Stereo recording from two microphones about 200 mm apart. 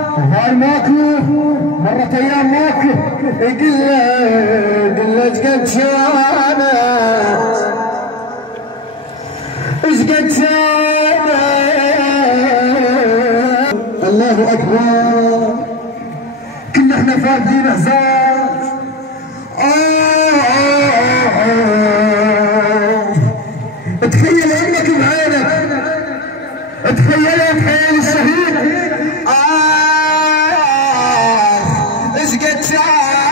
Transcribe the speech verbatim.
هاي ماكو مرة ايام ماكو قلت قلت قد شانا اش قد شانا الله اكبر كنا احنا فاضيين احزان تخيل انك بعينك تخيلها بحيل الشهيد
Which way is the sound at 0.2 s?
35° left (ahead or behind).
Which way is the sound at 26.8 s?
50° left (ahead or behind).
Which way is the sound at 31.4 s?
60° left (ahead or behind).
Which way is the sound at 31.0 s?
35° left (ahead or behind).